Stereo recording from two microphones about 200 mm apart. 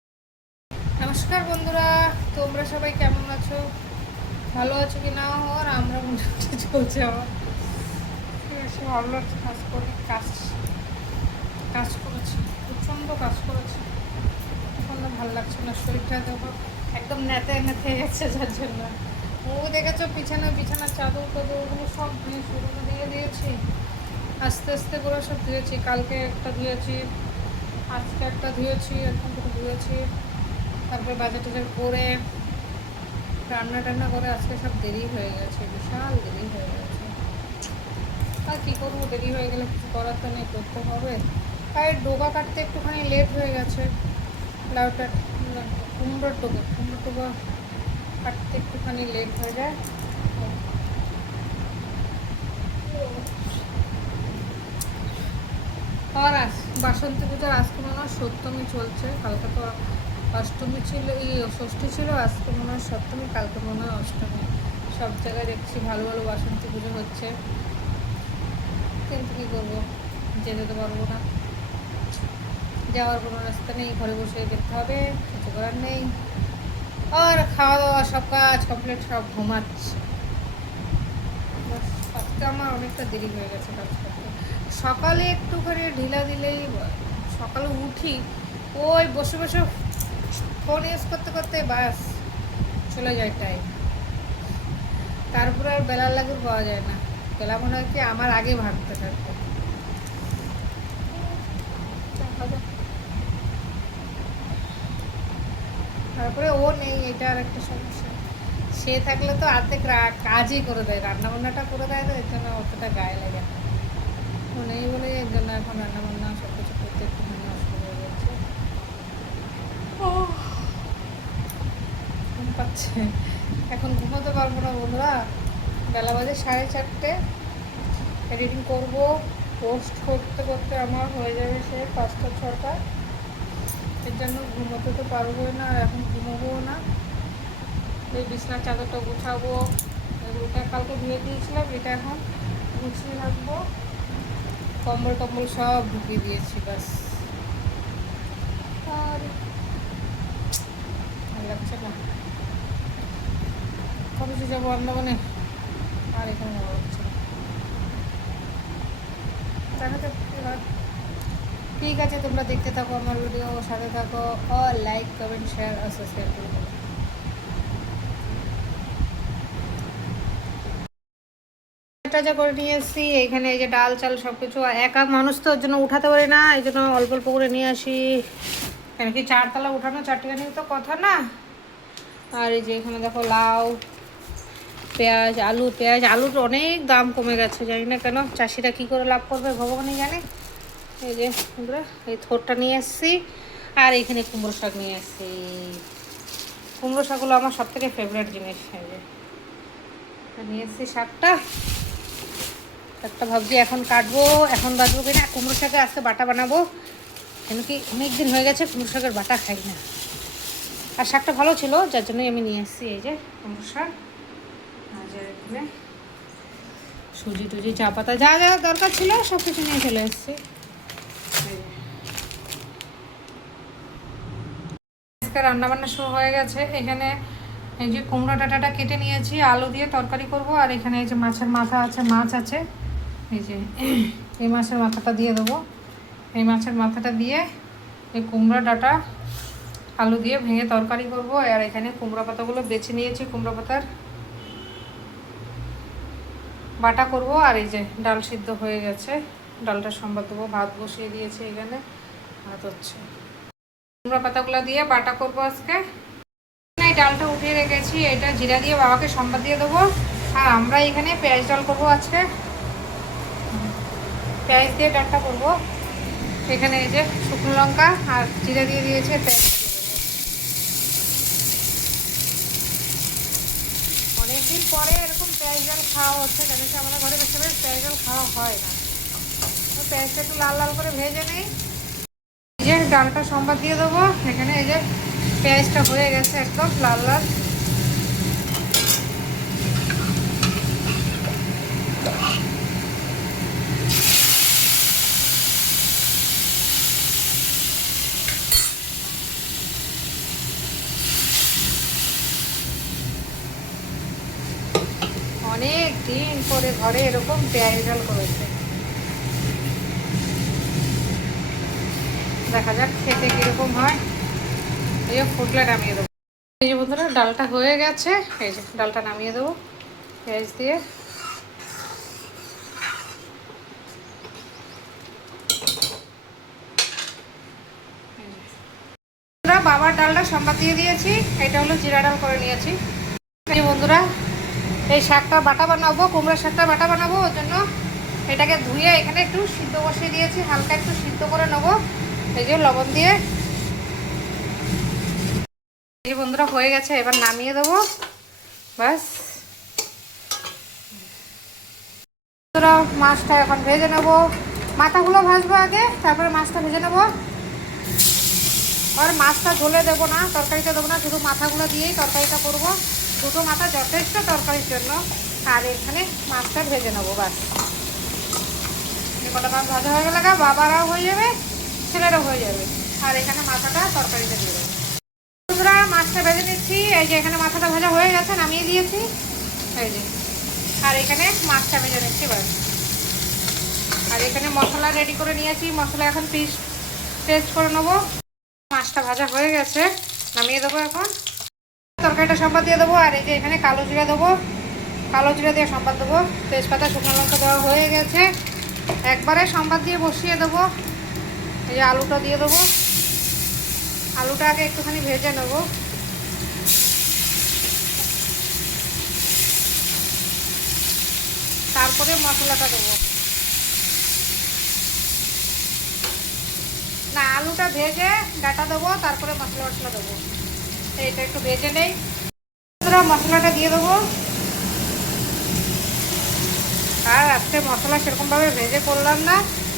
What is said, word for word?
নমস্কার বন্ধুরা, তোমরা সবাই কেমন আছো? ভালো আছো কি না? আর আমরা মোটামুটি চলছে। আমার ভালো লাগছে কাজ করে, কাজ কাজ করেছি, প্রচণ্ড কাজ করেছি। এখন ভালো লাগছে না, শরীরটা দেখো একদম নেতে নেতে গেছে। যার জন্য ও দেখেছো বিছানা বিছানা চাদর টাদর ওগুলো সব ধুয়ে শুরু দিয়ে দিয়েছি, আস্তে আস্তে করে সব ধুয়েছি। কালকে একটা ধুয়েছি, আজকে একটা ধুয়েছি, এখন করে ধুয়েছি। তারপরে বাজার টাজার করে রান্না টান্না করে আজকে সব দেরি হয়ে গেছে, বিশাল দেরি হয়ে গেছে। আর কী করবো, দেরি হয়ে গেলে কিছু করার তো নেই, করতে হবে। আর ডোকা কাটতে একটুখানি লেট হয়ে গেছে। লাউটা কুমড়োর ডোকা কুমড়োর ডোকা কাটতে একটুখানি লেট হয়ে যায়। আর আস বাসন্তী পূজার আজকে মনে হয় সপ্তমী চলছে, কালকে তো অষ্টমী ছিল, এই ষষ্ঠী ছিল, আজকে মনে হয় সপ্তমী, কালকে মনে হয় অষ্টমী। সব জায়গায় দেখছি ভালো ভালো বাসন্তী পুজো হচ্ছে, কিন্তু কী করবো, যেতে তো পারবো না, যাওয়ার কোনো রাস্তা নেই, ঘরে বসে দেখতে হবে, কিছু করার নেই। আর খাওয়া দাওয়া সব কাজ কমপ্লিট, সব ঘুমাচ্ছে। আজকে আমার অনেকটা দেরি হয়ে গেছে কাজ করতে। সকালে একটু করে ঢিলা দিলেই, সকালে উঠি ওই বসে বসে ফোন ইউজ করতে করতে বাস চলে যায় টাইম। তারপরে আর বেলার লাগে পাওয়া যায় না, বেলা মনে হয় কি আমার আগে ভাবতে থাকবে। তারপরে ও নেই, এটা আর একটা সমস্যা। সে থাকলে তো অর্ধেক কাজই করে দেয়, রান্না বান্নাটা করে দেয়, তো এর জন্য অতটা গায়ে লাগে না। ও নেই বলে এর জন্য এখন রান্না বান্না সব কিছু করতে একটু মনে অসুবিধা হয়ে যাচ্ছে। ঘুম পাচ্ছে, এখন ঘুমোতে পারবো না বন্ধুরা। বেলা বাজে সাড়ে চারটে, এডিটিং করবো, পোস্ট করতে করতে আমার হয়ে যাবে সে পাঁচটা ছটা। এর জন্য ঘুমোতে তো পারবোই না, আর এখন ঘুমোবও না। এই বিছনার চাদরটা গুছাবো, এটা কালকে ধুয়ে দিয়েছিলাম, এটা এখন গুছিয়ে রাখবো। কম্বল টম্বল সব ঢুকিয়ে দিয়েছি, বাস। আর ভালো লাগছে না, কবে যাবো আন্দামানে, আর এখানে ভালো লাগছে না। দেখাতে এবার ঠিক আছে, তোমরা দেখতে থাকো আমার ভিডিও, সাথে থাকো, আর লাইক কমেন্ট শেয়ার আর সাবস্ক্রাইব করো। যা করে নিয়ে এসেছি এখানে, এই যে ডাল চাল সব কিছু, একা মানুষ তো ওর জন্য উঠাতে পারি না, এই জন্য অল্প অল্প করে নিয়ে আসি। কেন কি চারতলা উঠানো, চারটিখানি তো কথা না। আর এই যে এখানে দেখো লাউ, পেঁয়াজ, আলু, পেঁয়াজ আলুর অনেক দাম কমে গেছে, জানি না কেন, চাষিরা কী করে লাভ করবে ভগবানই জানে। এই যে এই থোরটা নিয়ে এসেছি, আর এইখানে কুমড়ো শাক নিয়ে এসেছি। কুমড়ো শাকগুলো আমার সব থেকে ফেভারিট জিনিস। এই যে নিয়ে এসেছি শাকটা, শাকটা ভাবছি এখন কাটবো, এখন বাজবো কিনা। কুমড়ো শাকে আজকে বাটা বানাবো, কেন কি অনেক দিন হয়ে গেছে কুমড়ো শাকের বাটা খাই না। আর শাকটা ভালো ছিল, যার জন্যই আমি নিয়ে এসেছি। এই যে কুমড়ো শাক, আর এখানে সুজি টুজি চা পাতা যা যা দরকার ছিল সব কিছু নিয়ে চলে এসেছি। রান্নাবান্না শুরু হয়ে গেছে। এখানে এই যে কুমড়ো ডাঁটাটা কেটে নিয়েছি, আলু দিয়ে তরকারি করব। আর এখানে এই যে মাছের মাথা আছে, মাছ আছে, এই যে এই মাছের মাথাটা দিয়ে দেবো। এই মাছের মাথাটা দিয়ে এই কুমড়ো ডাঁটা আলু দিয়ে ভেঙে তরকারি করব। আর এখানে কুমড়ো পাতাগুলো বেছে নিয়েছি, কুমড়ো পাতার বাটা করব। আর এই যে ডাল সিদ্ধ হয়ে গেছে, ডালটা সম্বাদ দেবো। ভাত বসিয়ে দিয়েছি, এখানে ভাত হচ্ছে। কুমড়ো পাতাগুলো দিয়ে বাটা করবো আজকে। এই ডালটা উঠিয়ে রেখেছি, এটা জিরা দিয়ে বাবাকে সম্বাদ দিয়ে দেবো। আর আমরা এখানে পেঁয়াজ ডাল করবো আজকে, পেঁয়াজ দিয়ে ডালটা করবো। এখানে এই যে শুকনো লঙ্কা আর জিরা দিয়ে দিয়েছে, পেঁয়াজ অনেকদিন পরে এরকম পেঁয়াজ ডাল খাওয়া হচ্ছে। কেন কি আমাদের ঘরে বেশি বেশ পেঁয়াজ ডাল খাওয়া হয় না। পেঁয়াজটা একটু লাল লাল করে ভেজে নেই। এই যে ডালটা সম্বাদ দিয়ে দেবো। এখানে এই যে পেঁয়াজটা হয়ে গেছে একদম লাল লাল। অনেক দিন পরে ঘরে এরকম পেঁয়াজ ডাল করেছে। দেখা যাক খেতে কিরকম হয়। এই যে ফুটলে নামিয়ে দেবো। এই যে বন্ধুরা ডালটা হয়ে গেছে, এই যে ডালটা নামিয়ে দেবো পেঁয়াজ দিয়ে। বাবার ডালটা সম্বাদ দিয়ে দিয়েছি, এটা হলো জিরা ডাল করে নিয়েছি। এই বন্ধুরা এই শাকটা বাটা বানাবো, কুমড়োর শাকটা বাটা বানাবো। ওর জন্য এটাকে ধুয়ে এখানে একটু সিদ্ধ বসিয়ে দিয়েছি, হালকা একটু সিদ্ধ করে নেবো এই যে লবণ দিয়ে। এই বন্ধুরা হয়ে গেছে, এবার নামিয়ে দেবো ব্যাস। বন্ধুরা মাছটা এখন ভেজে নেবো, মাথাগুলো ভাজবো আগে, তারপরে মাছটা ভেজে নেবো। আর মাছটা ঝোলে দেবো না, তরকারিতে দেবো না, শুধু মাথাগুলো দিয়েই তরকারিটা করবো। দুটো মাথা যথেষ্ট তরকারির জন্য। আর এখানে মাছটা ভেজে নেবো ব্যাস। কটা মাছ ভাজা হয়ে গেলে বাবারাও হয়ে যাবে, ছেলেরাও হয়ে যাবে। আর এখানে মাথাটা তরকারিতে দিয়ে দেবো। বন্ধুরা মাছটা ভেজে নিচ্ছি। এই যে এখানে মাথাটা ভাজা হয়ে গেছে, নামিয়ে দিয়েছি এই যে। আর এখানে মাছটা ভেজে নিচ্ছি ব্যাস। আর এখানে মশলা রেডি করে নিয়েছি, মশলা এখন পিস পেস্ট করে নেবো। মাছটা ভাজা হয়ে গেছে, নামিয়ে দেবো এখন। তরকারিটা সম্বাদ দিয়ে দেবো। আর এই যে এখানে কালো জিরা দেবো, কালো জিরা দিয়ে সম্বাদ দেবো। তেজপাতা শুকনো লঙ্কা দেওয়া হয়ে গেছে, একবারে সম্বাদ দিয়ে বসিয়ে দেবো। এই যে আলুটা দিয়ে দেবো, আলুটা আগে একটুখানি ভেজে নেবো। তারপরে মশলাটা দেবো। না, আলুটা ভেজে ডাটা দেবো, তারপরে মশলা মশলা দেবো। এইটা একটু ভেজে নেই। মশলাটা দিয়ে দেবো। আর আজকে মশলা সেরকমভাবে ভেজে করলাম না,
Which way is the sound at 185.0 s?
25° left (ahead or behind).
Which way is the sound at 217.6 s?
35° left (ahead or behind).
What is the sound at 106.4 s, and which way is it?
A woman's voice, 15° left (ahead or behind).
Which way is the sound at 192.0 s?
20° left (ahead or behind).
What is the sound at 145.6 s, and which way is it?
Speech, 20° left (ahead or behind).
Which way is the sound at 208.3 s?
20° left (ahead or behind).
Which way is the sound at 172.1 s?
20° left (ahead or behind).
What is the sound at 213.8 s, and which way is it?
Speech, 5° right (ahead or behind).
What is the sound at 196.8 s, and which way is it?
Speech, 5° left (ahead or behind).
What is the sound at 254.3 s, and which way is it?
A woman's voice, 5° right (ahead or behind).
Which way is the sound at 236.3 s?
Centre (ahead or behind).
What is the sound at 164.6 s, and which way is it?
A woman's voice, 15° left (ahead or behind).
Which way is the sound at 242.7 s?
Centre (ahead or behind).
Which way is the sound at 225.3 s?
5° right (ahead or behind).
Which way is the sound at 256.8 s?
Centre (ahead or behind).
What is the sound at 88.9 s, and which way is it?
Speech, 15° left (ahead or behind).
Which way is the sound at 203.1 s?
20° left (ahead or behind).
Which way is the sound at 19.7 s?
20° left (ahead or behind).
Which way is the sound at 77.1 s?
20° left (ahead or behind).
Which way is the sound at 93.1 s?
15° left (ahead or behind).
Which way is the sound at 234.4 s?
15° left (ahead or behind).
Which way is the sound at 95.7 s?
15° left (ahead or behind).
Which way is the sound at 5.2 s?
20° left (ahead or behind).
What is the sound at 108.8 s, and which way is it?
A woman's voice, 15° left (ahead or behind).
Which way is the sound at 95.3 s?
15° left (ahead or behind).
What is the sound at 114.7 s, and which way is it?
A woman's voice, 15° left (ahead or behind).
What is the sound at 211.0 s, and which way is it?
Speech, 20° left (ahead or behind).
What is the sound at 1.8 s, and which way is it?
Speech, 20° left (ahead or behind).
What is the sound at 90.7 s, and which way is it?
Speech, 15° left (ahead or behind).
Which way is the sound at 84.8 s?
20° left (ahead or behind).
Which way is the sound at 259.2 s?
5° right (ahead or behind).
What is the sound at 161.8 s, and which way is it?
A woman's voice, 15° left (ahead or behind).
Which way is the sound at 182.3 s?
20° left (ahead or behind).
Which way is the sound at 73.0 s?
20° left (ahead or behind).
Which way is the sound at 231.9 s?
5° left (ahead or behind).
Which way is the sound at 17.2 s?
10° left (ahead or behind).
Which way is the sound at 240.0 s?
Centre (ahead or behind).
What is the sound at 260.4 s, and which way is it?
A woman's voice, centre (ahead or behind).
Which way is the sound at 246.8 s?
Centre (ahead or behind).